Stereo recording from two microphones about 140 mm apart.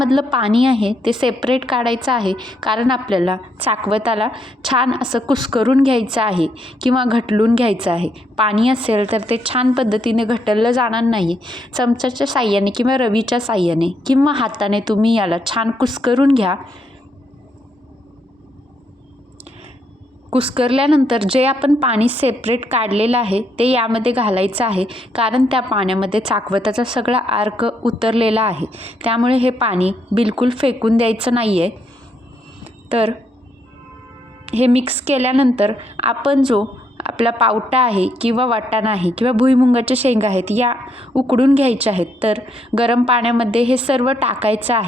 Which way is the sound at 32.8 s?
45° right (ahead or behind).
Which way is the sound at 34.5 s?
45° right (ahead or behind).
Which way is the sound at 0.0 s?
35° right (ahead or behind).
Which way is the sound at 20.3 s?
40° right (ahead or behind).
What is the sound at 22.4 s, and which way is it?
A woman's voice, 50° right (ahead or behind).